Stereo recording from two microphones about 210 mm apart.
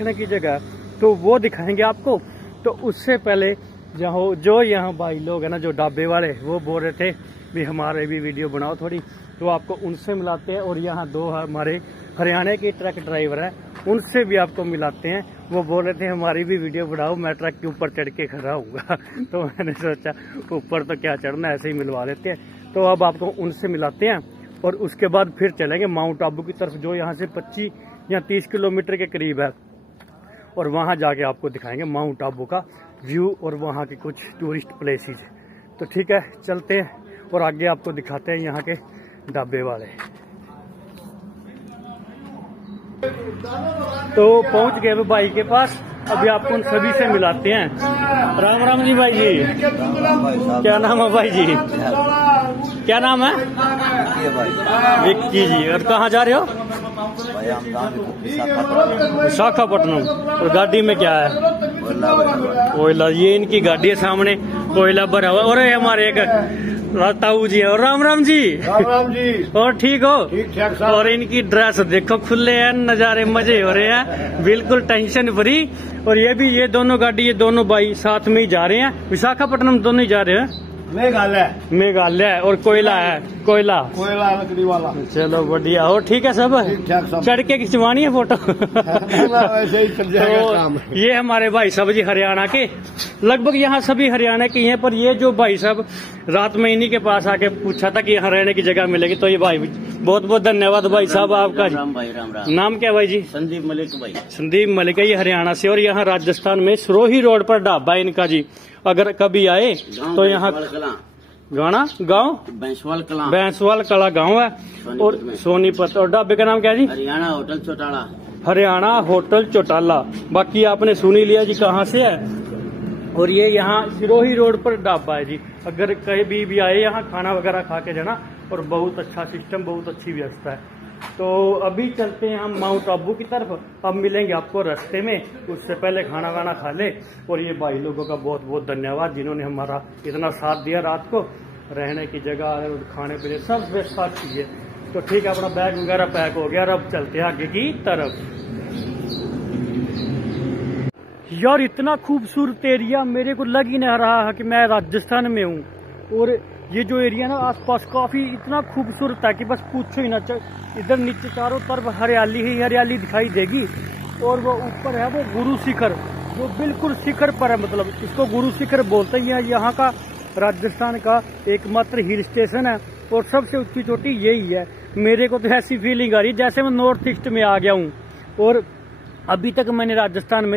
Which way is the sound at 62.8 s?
5° right (ahead or behind).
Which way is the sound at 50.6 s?
15° right (ahead or behind).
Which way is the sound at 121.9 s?
25° right (ahead or behind).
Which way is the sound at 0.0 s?
15° left (ahead or behind).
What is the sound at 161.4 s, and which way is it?
Speech, 10° left (ahead or behind).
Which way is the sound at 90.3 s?
Centre (ahead or behind).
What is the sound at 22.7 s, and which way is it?
Speech, 15° left (ahead or behind).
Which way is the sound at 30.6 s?
10° left (ahead or behind).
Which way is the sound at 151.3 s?
10° left (ahead or behind).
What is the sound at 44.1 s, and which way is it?
Speech, 10° left (ahead or behind).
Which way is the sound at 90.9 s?
5° left (ahead or behind).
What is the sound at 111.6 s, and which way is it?
A man's voice, centre (ahead or behind).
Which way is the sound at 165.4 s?
5° right (ahead or behind).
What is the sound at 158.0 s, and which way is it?
Speech, 10° left (ahead or behind).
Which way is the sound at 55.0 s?
Centre (ahead or behind).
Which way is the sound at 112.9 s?
5° right (ahead or behind).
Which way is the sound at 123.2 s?
15° left (ahead or behind).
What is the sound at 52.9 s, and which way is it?
A man's voice, 5° right (ahead or behind).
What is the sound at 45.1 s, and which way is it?
A man's voice, 15° left (ahead or behind).